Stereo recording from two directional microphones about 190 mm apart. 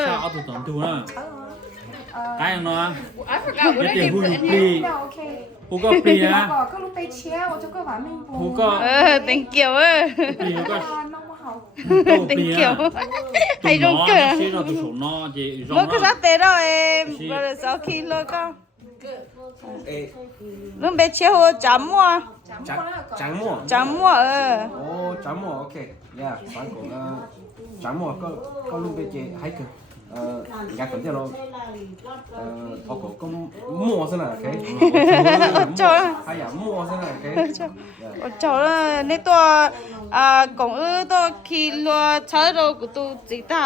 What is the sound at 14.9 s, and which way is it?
A man's voice, 25° right (ahead or behind).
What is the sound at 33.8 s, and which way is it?
Speech, centre (ahead or behind).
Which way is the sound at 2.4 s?
5° right (ahead or behind).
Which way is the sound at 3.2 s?
45° left (ahead or behind).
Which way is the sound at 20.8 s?
10° right (ahead or behind).